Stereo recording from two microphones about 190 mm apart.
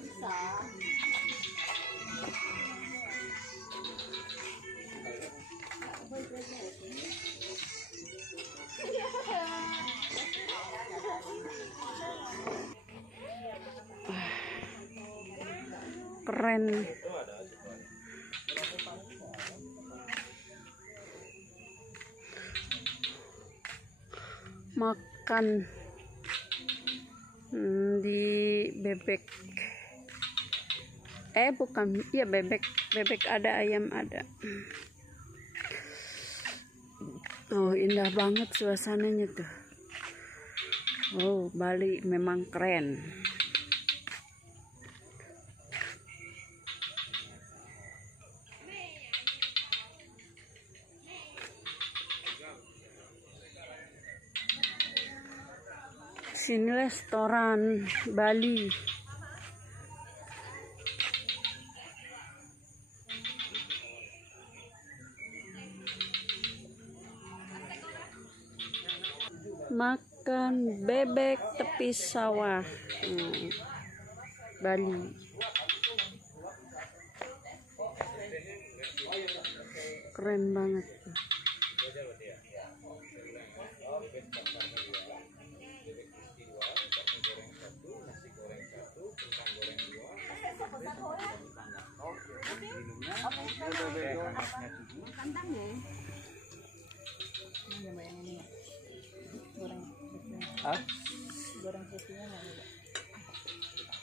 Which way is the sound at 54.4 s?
50° left (ahead or behind).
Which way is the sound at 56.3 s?
15° left (ahead or behind).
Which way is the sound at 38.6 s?
15° left (ahead or behind).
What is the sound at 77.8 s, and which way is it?
Music, 60° left (ahead or behind).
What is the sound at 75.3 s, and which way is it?
Frog, 45° right (ahead or behind).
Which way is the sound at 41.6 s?
10° left (ahead or behind).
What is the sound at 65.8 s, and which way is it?
Bird, 60° left (ahead or behind).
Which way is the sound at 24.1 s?
20° left (ahead or behind).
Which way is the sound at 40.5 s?
65° left (ahead or behind).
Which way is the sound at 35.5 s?
15° left (ahead or behind).